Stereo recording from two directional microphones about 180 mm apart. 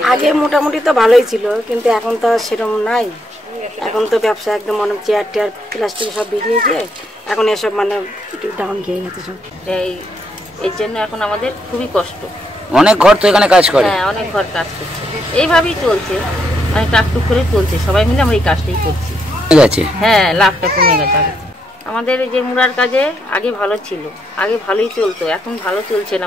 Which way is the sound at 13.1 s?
5° right (ahead or behind).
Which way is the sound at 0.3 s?
Centre (ahead or behind).